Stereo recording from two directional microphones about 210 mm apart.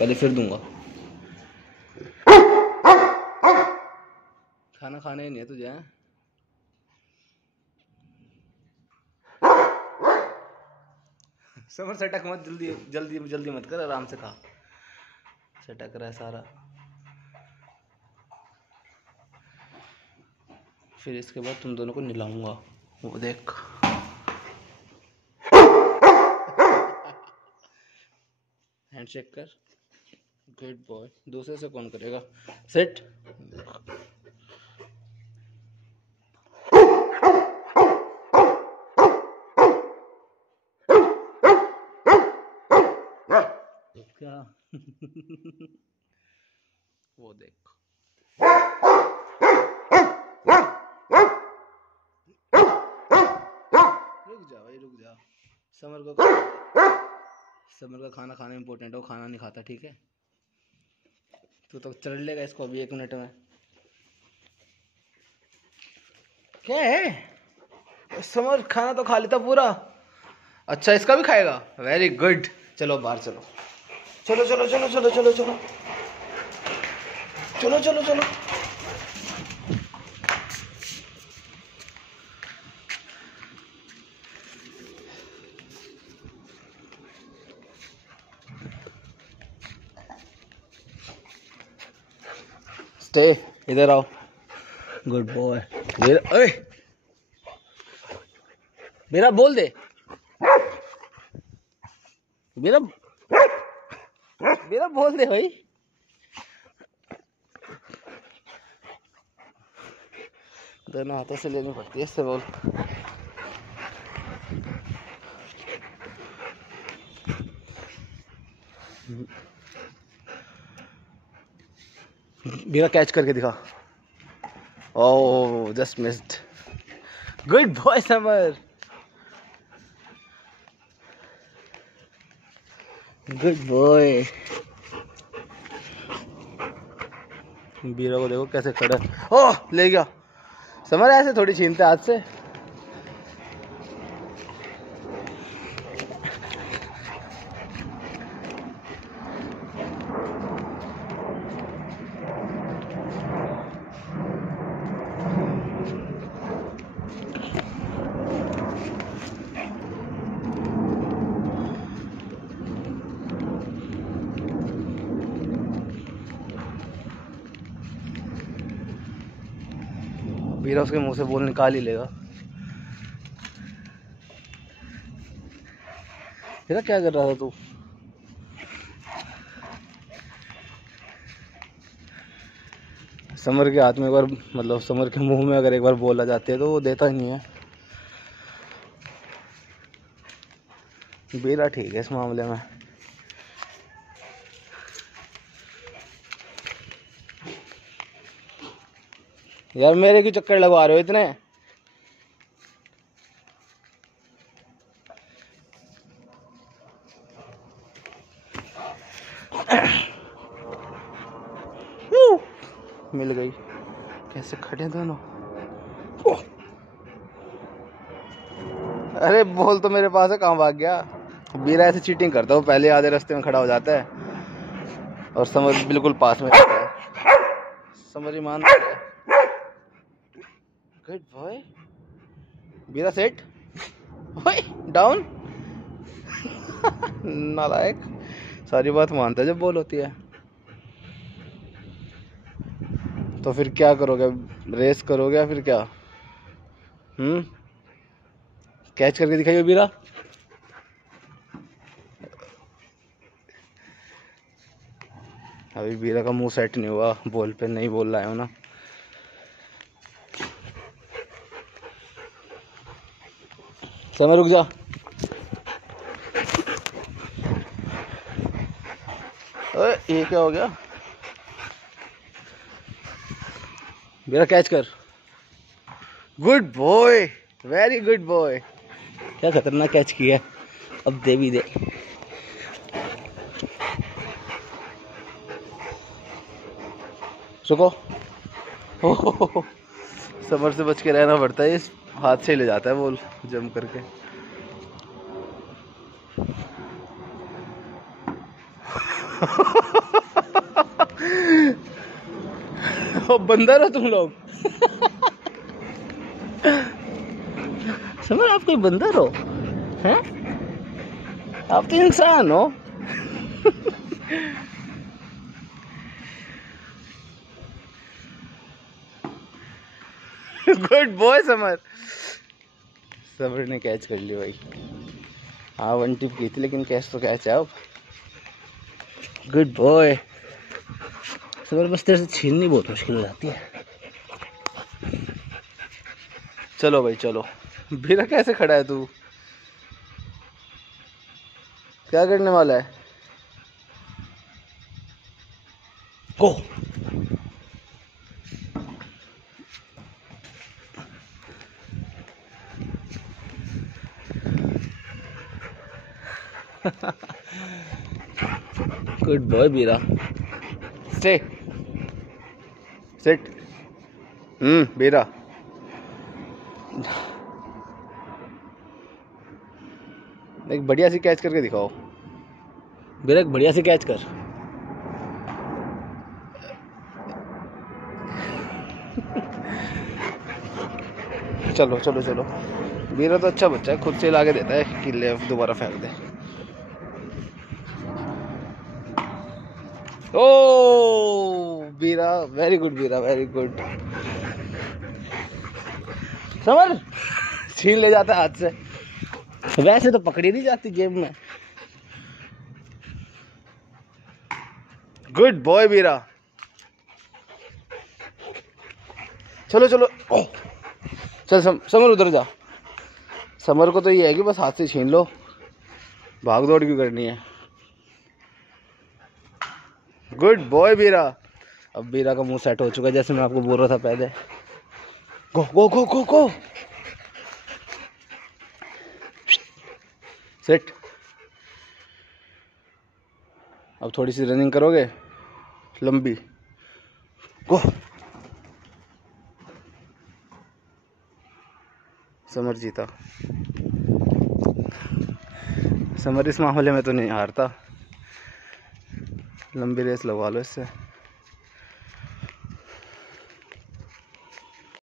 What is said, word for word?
पहले फिर दूंगा। खाना खाने नहीं है तुझे है? समर सटक मत, जल्दी जल्दी जल्दी मत कर, आराम से खा। सटक रहा है सारा। फिर इसके बाद तुम दोनों को नहलाऊंगा, वो देख। हैंडशेक कर, गुड बॉय। दूसरे से कौन करेगा? सेट। क्या? वो देख। रुक जा भाई, रुक जा। समर को समर का खाना खाना इम्पोर्टेंट है, वो खाना नहीं खाता, ठीक है? तू तो चढ़ लेगा इसको अभी एक मिनट में। क्या है? समर खाना तो खा लेता पूरा। अच्छा, इसका भी खाएगा, वेरी गुड। चलो बाहर चलो, चलो चलो चलो चलो चलो चलो चलो चलो चलो। स्टे, इधर आओ, गुड बॉय। मेरा मेरा बोल दे, मेरा मेरा बोल दे भाई। दोनों हाथों से लेनी पड़ती है इससे बोल। मेरा कैच करके दिखा। ओह, just missed. Good boy summer, good boy. बीरा को देखो कैसे खड़ा है। ओह, ले गया। समर ऐसे थोड़ी छीनते हाथ से। बीरा उसके मुंह से बोल निकाल ही लेगा। बीरा क्या कर रहा था तू? समर के हाथ में एक बार, मतलब समर के मुंह में अगर एक बार बोला जाती है तो वो देता ही नहीं है। बीरा ठीक है इस मामले में। यार मेरे की चक्कर लगवा रहे हो इतने? मिल गई। कैसे खड़े दोनों। अरे बोल तो मेरे पास है, कहाँ भाग गया? बीरा ऐसे चीटिंग करता है, वो पहले आधे रास्ते में खड़ा हो जाता है और समर बिल्कुल पास में रहता है। समर ईमान Good boy. Bira, sit. Oi, down. नालायक, सारी बात मानता है जब बोल होती है। तो फिर क्या करोगे? रेस करोगे या फिर क्या? हम्म कैच करके दिखाइए बीरा। अभी बीरा का मुंह सेट नहीं हुआ, बॉल पे नहीं बोल रहा है ना। समय रुक जा। ओए ये क्या हो गया? बीरा कैच कर। Good boy, very good boy. क्या खतरनाक कैच किया। अब दे भी दे। रुको। ओह, समर से बच के रहना पड़ता है, इस हाथ से ले जाता है बॉल जम करके। ओ बंदर हो तुम लोग। समर आप कोई बंदर हो हैं? आप तो इंसान हो। Good boy summer. समर ने कैच कर लिया भाई। हाँ वन टिप की थी लेकिन कैच तो कैच है। अब गुड बॉय समर। बस तेरे से छीननी बहुत मुश्किल हो जाती है। चलो भाई चलो। बीरा कैसे खड़ा है तू? क्या करने वाला है? गो। गुड बॉय बीरा। Stay seat. हम्म बीरा। एक बढ़िया सी कैच करके दिखाओ बीरा। एक बढ़िया सी कैच कर। चलो चलो चलो। बीरा तो अच्छा बच्चा है, खुद से ला के देता है कि ले दोबारा फेंक दे। ओ बीरा, वेरी गुड बीरा, वेरी गुड। समर छीन ले जाता है हाथ से। वैसे तो पकड़ी नहीं जाती गेम में। गुड बॉय बीरा। चलो चलो। ओह चल सम, समर उधर जा। समर को तो ये है कि बस हाथ से छीन लो, भाग दौड़ क्यों करनी है। गुड बॉय बीरा। अब बीरा का मुंह सेट हो चुका है, जैसे मैं आपको बोल रहा था पहले। गो गो गो गो गो। सेट। अब थोड़ी सी रनिंग करोगे लंबी। गो। समर जीता। समर इस मामले में तो नहीं हारता। लंबी रेस लगवा लो इससे।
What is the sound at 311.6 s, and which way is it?
Speech, 30° left (ahead or behind).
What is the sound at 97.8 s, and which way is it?
Dog, 30° right (ahead or behind).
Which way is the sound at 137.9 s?
20° left (ahead or behind).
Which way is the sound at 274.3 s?
20° left (ahead or behind).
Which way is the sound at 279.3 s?
30° left (ahead or behind).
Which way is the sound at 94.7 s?
50° left (ahead or behind).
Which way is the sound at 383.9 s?
5° right (ahead or behind).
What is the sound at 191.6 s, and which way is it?
Speech, 15° left (ahead or behind).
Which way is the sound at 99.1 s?
50° left (ahead or behind).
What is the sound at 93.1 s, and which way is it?
Speech, 20° left (ahead or behind).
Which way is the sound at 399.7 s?
30° left (ahead or behind).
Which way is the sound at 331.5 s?
25° left (ahead or behind).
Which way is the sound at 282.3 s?
50° left (ahead or behind).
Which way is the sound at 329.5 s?
25° left (ahead or behind).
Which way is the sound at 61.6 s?
35° left (ahead or behind).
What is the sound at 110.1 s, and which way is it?
A man's voice, 40° left (ahead or behind).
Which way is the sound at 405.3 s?
10° left (ahead or behind).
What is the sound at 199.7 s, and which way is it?
Speech, 25° left (ahead or behind).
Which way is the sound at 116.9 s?
50° right (ahead or behind).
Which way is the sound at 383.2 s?
15° left (ahead or behind).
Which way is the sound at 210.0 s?
30° left (ahead or behind).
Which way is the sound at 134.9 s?
30° left (ahead or behind).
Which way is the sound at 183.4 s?
20° left (ahead or behind).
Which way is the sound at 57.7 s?
45° left (ahead or behind).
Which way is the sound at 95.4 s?
50° left (ahead or behind).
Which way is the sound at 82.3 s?
50° right (ahead or behind).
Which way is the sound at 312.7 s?
15° left (ahead or behind).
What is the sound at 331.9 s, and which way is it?
Speech, 50° left (ahead or behind).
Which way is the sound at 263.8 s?
25° left (ahead or behind).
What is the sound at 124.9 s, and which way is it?
Speech, 15° left (ahead or behind).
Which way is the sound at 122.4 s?
30° left (ahead or behind).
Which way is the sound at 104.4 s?
15° left (ahead or behind).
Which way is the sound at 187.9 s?
20° left (ahead or behind).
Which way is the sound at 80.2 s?
50° right (ahead or behind).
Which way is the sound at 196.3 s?
50° right (ahead or behind).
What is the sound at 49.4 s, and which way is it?
Dog, 10° left (ahead or behind).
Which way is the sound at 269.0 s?
25° right (ahead or behind).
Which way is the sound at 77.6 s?
20° left (ahead or behind).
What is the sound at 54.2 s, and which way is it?
A man's voice, 15° left (ahead or behind).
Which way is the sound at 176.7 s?
20° left (ahead or behind).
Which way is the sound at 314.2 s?
5° left (ahead or behind).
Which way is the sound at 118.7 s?
50° right (ahead or behind).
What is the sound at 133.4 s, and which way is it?
Speech, 40° left (ahead or behind).